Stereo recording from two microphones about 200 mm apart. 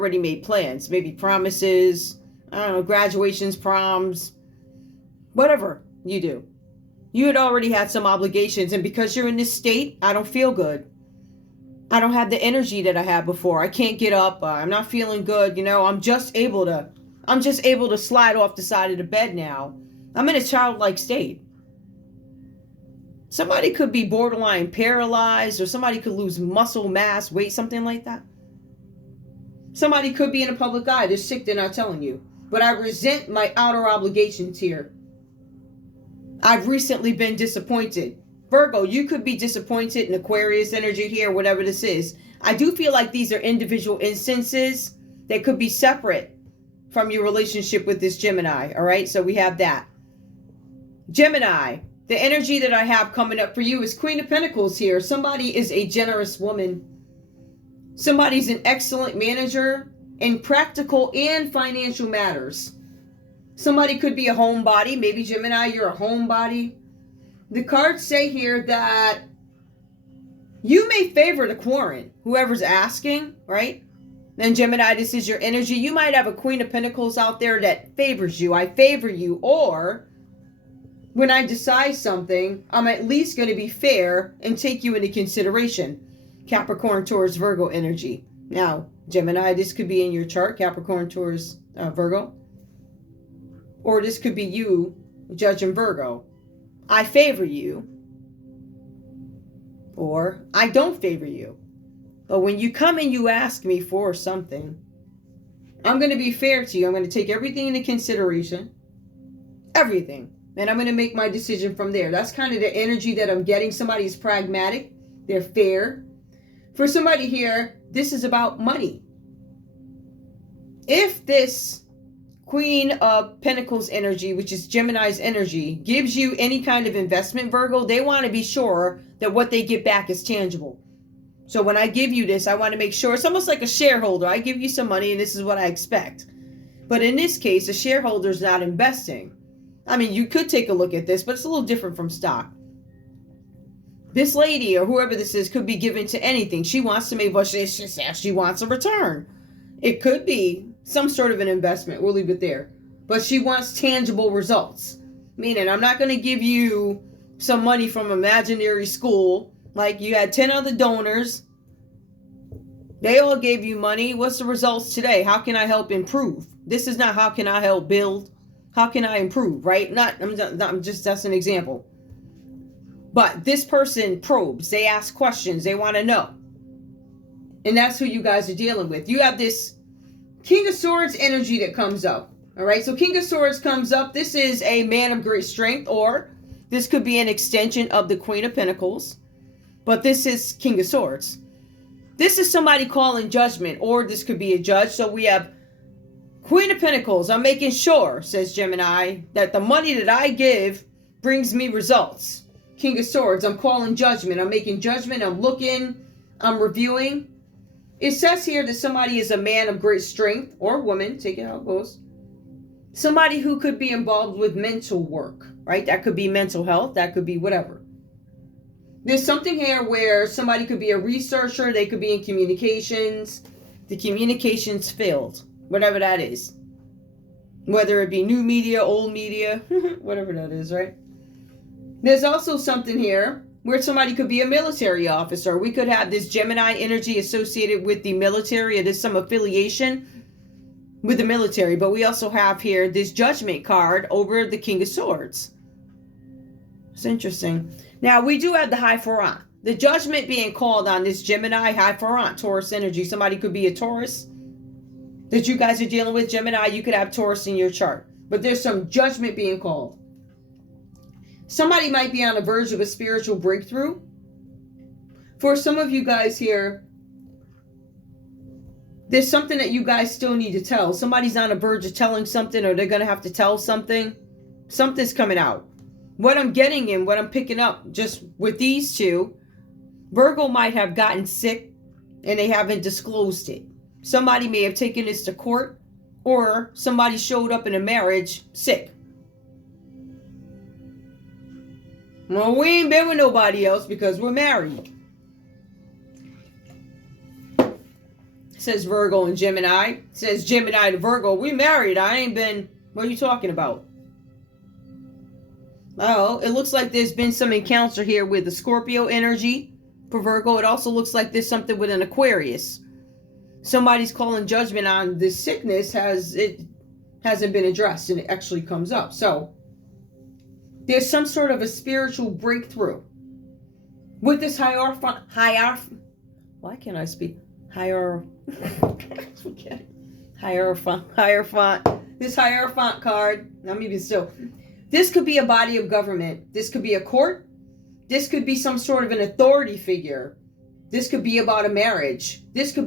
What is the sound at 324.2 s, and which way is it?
Speech, 40° left (ahead or behind).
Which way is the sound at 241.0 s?
35° left (ahead or behind).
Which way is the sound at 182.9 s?
40° left (ahead or behind).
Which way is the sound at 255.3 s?
35° left (ahead or behind).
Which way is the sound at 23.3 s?
30° left (ahead or behind).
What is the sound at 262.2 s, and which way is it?
Speech, 40° left (ahead or behind).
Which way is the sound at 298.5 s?
30° left (ahead or behind).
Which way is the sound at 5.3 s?
35° left (ahead or behind).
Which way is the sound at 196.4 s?
35° left (ahead or behind).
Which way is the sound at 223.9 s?
30° left (ahead or behind).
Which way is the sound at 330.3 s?
35° left (ahead or behind).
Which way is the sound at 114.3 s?
40° left (ahead or behind).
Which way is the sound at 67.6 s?
45° left (ahead or behind).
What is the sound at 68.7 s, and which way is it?
Speech, 45° left (ahead or behind).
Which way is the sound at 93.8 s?
35° left (ahead or behind).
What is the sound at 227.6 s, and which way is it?
Speech, 30° left (ahead or behind).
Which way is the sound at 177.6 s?
35° left (ahead or behind).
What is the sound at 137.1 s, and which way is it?
Speech, 35° left (ahead or behind).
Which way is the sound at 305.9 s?
30° left (ahead or behind).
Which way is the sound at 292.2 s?
30° left (ahead or behind).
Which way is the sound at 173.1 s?
30° left (ahead or behind).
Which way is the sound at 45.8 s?
35° left (ahead or behind).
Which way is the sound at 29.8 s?
35° left (ahead or behind).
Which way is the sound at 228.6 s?
30° left (ahead or behind).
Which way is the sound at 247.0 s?
35° left (ahead or behind).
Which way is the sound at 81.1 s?
35° left (ahead or behind).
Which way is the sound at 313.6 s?
35° left (ahead or behind).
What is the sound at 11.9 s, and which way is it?
Speech, 35° left (ahead or behind).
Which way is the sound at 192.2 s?
35° left (ahead or behind).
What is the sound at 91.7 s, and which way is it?
A woman's voice, 40° left (ahead or behind).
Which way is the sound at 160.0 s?
35° left (ahead or behind).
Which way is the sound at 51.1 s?
35° left (ahead or behind).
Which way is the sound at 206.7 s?
40° left (ahead or behind).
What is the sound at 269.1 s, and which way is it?
Speech, 40° left (ahead or behind).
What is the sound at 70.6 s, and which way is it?
Speech, 40° left (ahead or behind).